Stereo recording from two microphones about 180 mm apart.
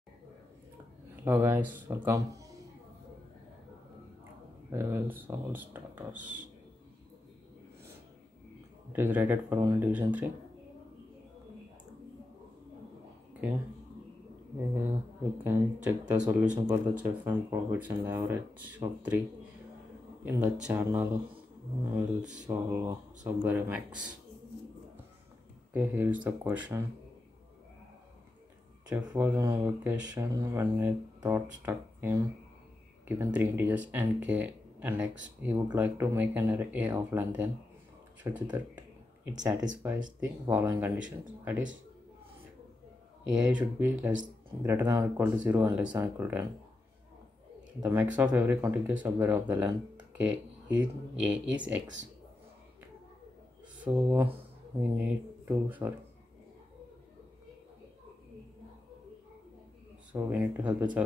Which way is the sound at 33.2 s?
10° right (ahead or behind).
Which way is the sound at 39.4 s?
20° right (ahead or behind).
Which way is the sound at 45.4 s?
10° right (ahead or behind).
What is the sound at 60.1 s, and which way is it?
Speech, 10° right (ahead or behind).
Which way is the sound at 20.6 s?
10° right (ahead or behind).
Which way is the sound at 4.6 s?
15° right (ahead or behind).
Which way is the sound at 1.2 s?
15° right (ahead or behind).